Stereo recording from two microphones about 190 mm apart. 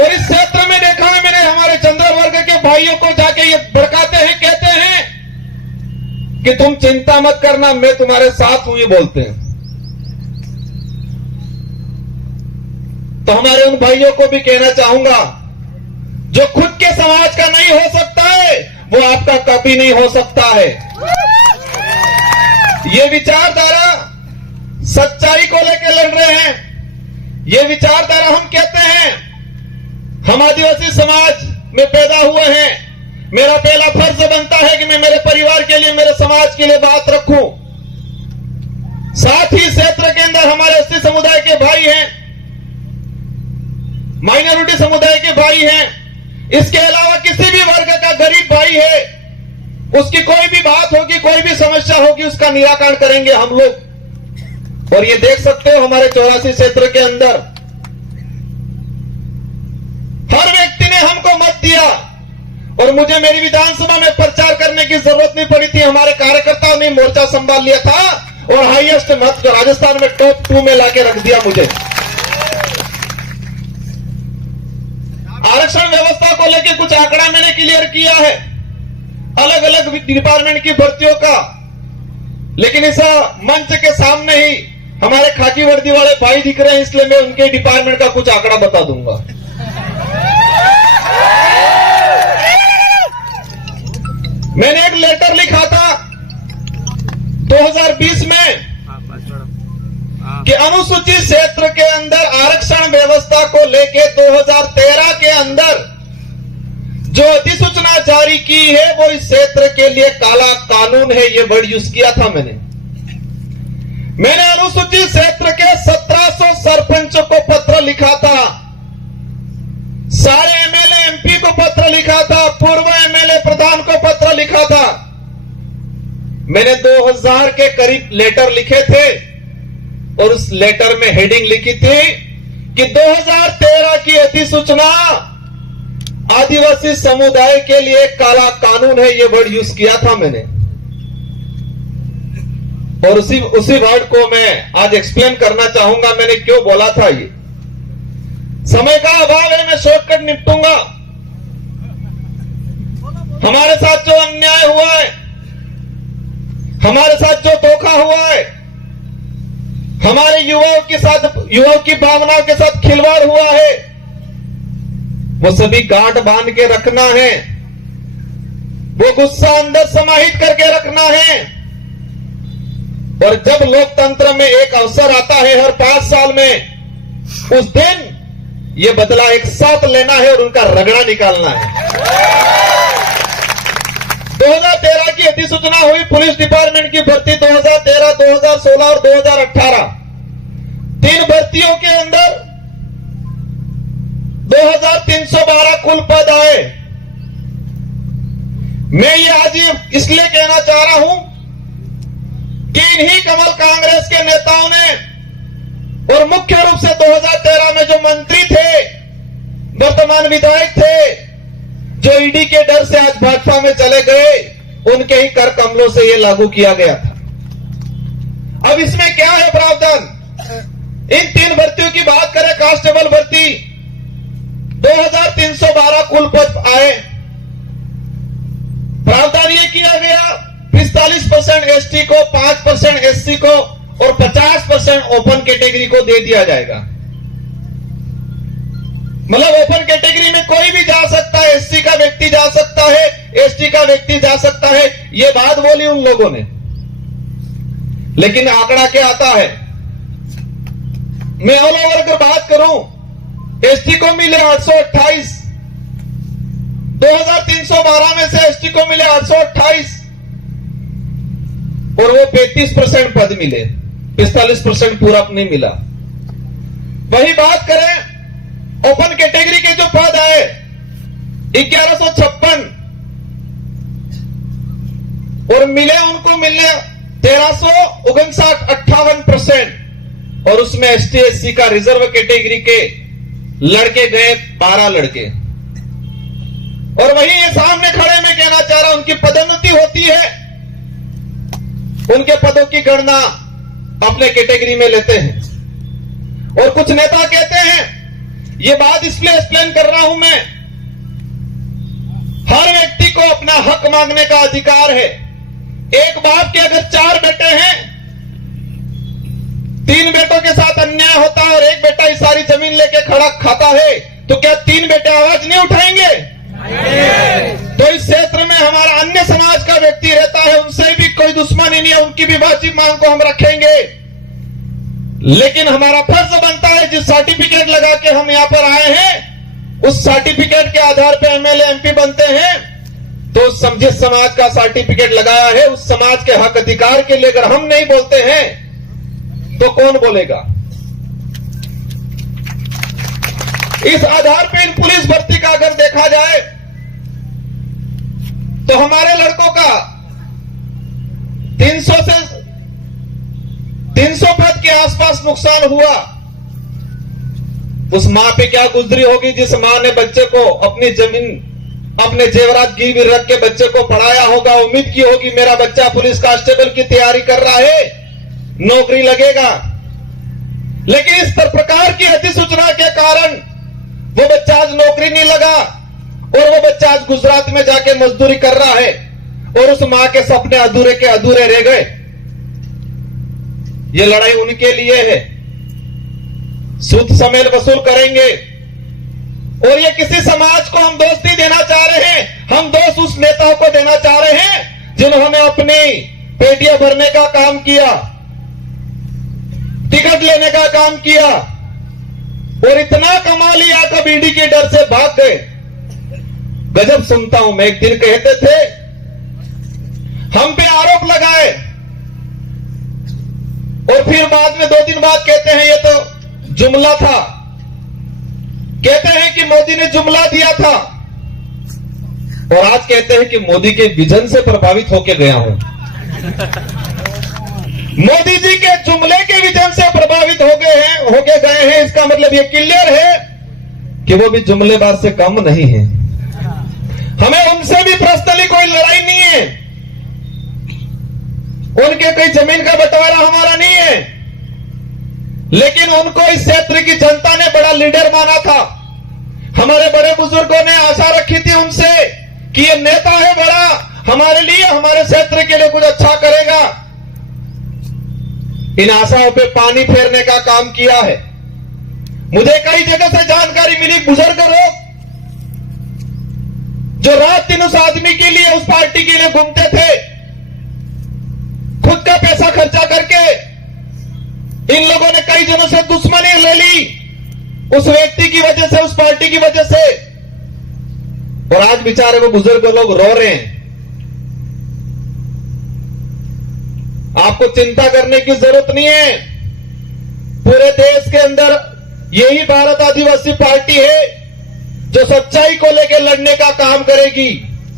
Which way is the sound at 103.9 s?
55° left (ahead or behind).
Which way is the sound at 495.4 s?
55° left (ahead or behind).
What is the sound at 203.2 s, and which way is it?
A man's voice, 45° left (ahead or behind).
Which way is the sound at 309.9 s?
55° left (ahead or behind).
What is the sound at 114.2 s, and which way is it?
Speech, 55° left (ahead or behind).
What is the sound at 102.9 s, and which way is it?
Music, 55° left (ahead or behind).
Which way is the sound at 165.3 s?
60° left (ahead or behind).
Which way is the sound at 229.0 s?
55° left (ahead or behind).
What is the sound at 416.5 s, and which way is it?
A man's voice, 60° left (ahead or behind).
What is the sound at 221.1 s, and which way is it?
Speech, 55° left (ahead or behind).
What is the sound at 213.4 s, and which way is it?
Speech, 70° left (ahead or behind).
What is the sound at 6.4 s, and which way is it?
Speech, 50° left (ahead or behind).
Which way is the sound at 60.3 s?
60° left (ahead or behind).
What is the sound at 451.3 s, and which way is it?
Music, 45° left (ahead or behind).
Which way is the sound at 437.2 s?
55° left (ahead or behind).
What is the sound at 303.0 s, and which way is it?
A man's voice, 55° left (ahead or behind).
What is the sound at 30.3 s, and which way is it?
A man's voice, 55° left (ahead or behind).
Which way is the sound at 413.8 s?
50° left (ahead or behind).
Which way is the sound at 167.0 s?
60° left (ahead or behind).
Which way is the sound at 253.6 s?
55° left (ahead or behind).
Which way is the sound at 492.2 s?
55° left (ahead or behind).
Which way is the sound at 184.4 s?
55° left (ahead or behind).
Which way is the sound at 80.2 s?
50° left (ahead or behind).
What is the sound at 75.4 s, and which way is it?
Music, 55° left (ahead or behind).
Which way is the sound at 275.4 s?
55° left (ahead or behind).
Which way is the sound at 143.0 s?
65° left (ahead or behind).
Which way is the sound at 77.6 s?
50° left (ahead or behind).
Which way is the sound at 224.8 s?
55° left (ahead or behind).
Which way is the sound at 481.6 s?
60° left (ahead or behind).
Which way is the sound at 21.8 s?
50° left (ahead or behind).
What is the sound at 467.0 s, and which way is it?
A man's voice, 55° left (ahead or behind).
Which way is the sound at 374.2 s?
60° left (ahead or behind).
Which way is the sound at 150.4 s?
50° left (ahead or behind).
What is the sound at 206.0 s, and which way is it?
A man's voice, 55° left (ahead or behind).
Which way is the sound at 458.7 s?
55° left (ahead or behind).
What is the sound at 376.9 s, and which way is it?
Speech, 50° left (ahead or behind).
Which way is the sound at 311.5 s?
55° left (ahead or behind).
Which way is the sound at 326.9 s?
55° left (ahead or behind).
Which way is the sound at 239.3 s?
60° left (ahead or behind).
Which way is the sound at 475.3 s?
60° left (ahead or behind).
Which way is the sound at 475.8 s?
55° left (ahead or behind).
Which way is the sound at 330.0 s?
60° left (ahead or behind).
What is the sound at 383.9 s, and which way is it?
Speech, 60° left (ahead or behind).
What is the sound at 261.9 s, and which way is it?
A man's voice, 55° left (ahead or behind).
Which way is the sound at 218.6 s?
55° left (ahead or behind).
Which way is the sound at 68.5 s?
60° left (ahead or behind).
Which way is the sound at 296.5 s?
55° left (ahead or behind).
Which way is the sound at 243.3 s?
55° left (ahead or behind).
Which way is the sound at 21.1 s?
60° right (ahead or behind).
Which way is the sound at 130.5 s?
55° left (ahead or behind).